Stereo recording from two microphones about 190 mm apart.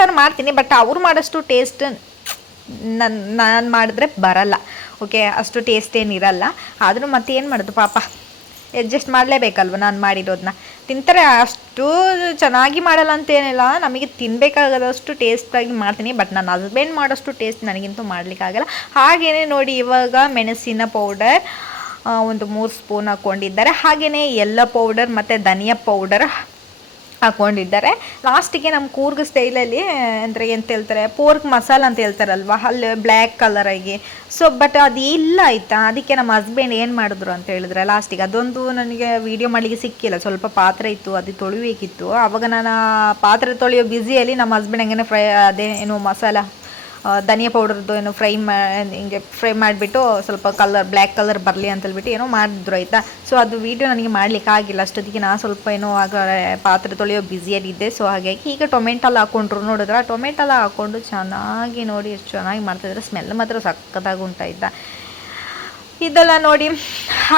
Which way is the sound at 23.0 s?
15° left (ahead or behind).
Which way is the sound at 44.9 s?
10° left (ahead or behind).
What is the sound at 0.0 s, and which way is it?
A woman's voice, 5° left (ahead or behind).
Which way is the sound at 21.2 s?
5° left (ahead or behind).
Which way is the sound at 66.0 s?
10° left (ahead or behind).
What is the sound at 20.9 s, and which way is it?
Speech, 20° left (ahead or behind).